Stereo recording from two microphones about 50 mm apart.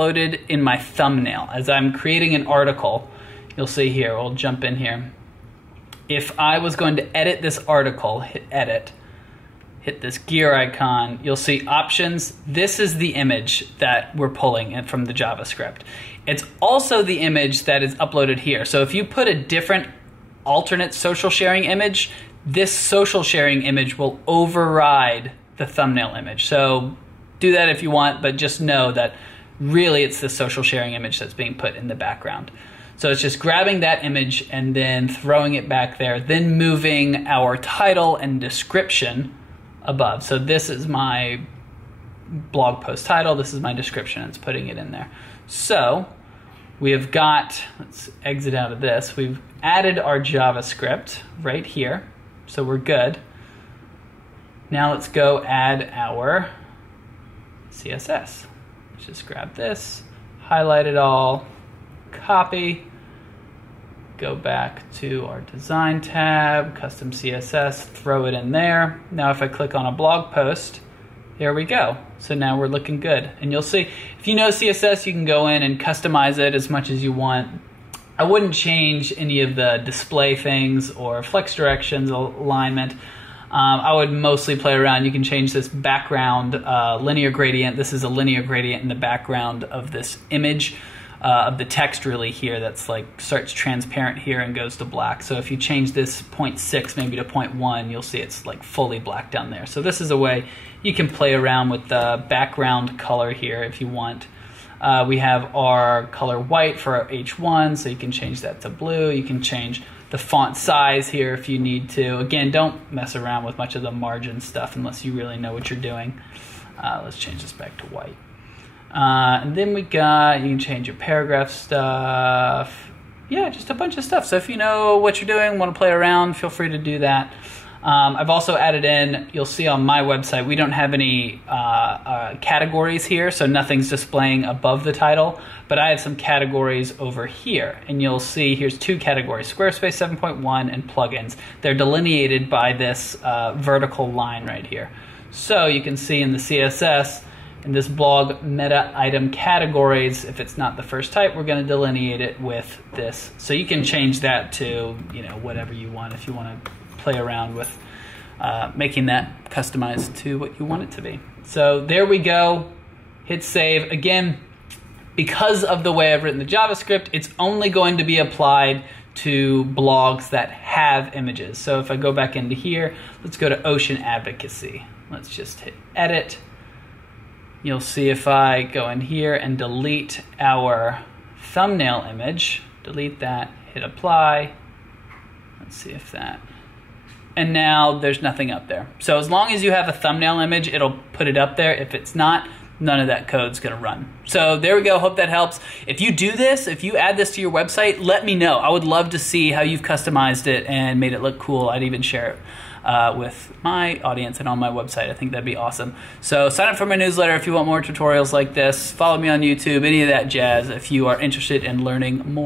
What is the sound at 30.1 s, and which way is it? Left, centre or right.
Speech, centre.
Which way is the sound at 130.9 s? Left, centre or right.
Centre.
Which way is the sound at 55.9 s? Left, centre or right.
Centre.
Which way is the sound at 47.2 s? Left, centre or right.
Centre.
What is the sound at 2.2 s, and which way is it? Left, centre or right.
Speech, centre.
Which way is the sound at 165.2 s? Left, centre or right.
Left.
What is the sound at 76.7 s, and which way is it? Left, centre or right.
Speech, left.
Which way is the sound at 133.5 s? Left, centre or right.
Centre.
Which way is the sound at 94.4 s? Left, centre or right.
Centre.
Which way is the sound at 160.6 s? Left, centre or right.
Centre.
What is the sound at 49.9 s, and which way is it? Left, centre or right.
A man's voice, left.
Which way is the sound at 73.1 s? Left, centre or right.
Left.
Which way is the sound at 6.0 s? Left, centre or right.
Centre.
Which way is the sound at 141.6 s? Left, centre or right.
Centre.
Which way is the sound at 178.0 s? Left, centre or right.
Centre.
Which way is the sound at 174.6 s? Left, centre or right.
Left.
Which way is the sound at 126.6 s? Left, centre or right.
Left.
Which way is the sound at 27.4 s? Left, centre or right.
Centre.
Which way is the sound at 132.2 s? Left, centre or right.
Centre.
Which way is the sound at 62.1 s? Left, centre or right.
Centre.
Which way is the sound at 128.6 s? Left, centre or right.
Centre.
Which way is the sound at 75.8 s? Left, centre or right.
Centre.